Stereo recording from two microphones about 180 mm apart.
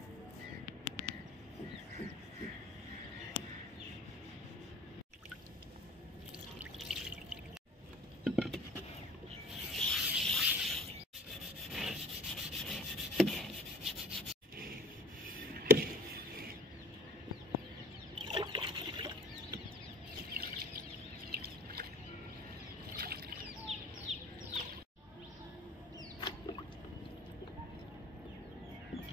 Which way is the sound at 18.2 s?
25° right (ahead or behind).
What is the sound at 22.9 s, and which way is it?
Boat, 60° right (ahead or behind).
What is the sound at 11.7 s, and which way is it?
Rub, centre (ahead or behind).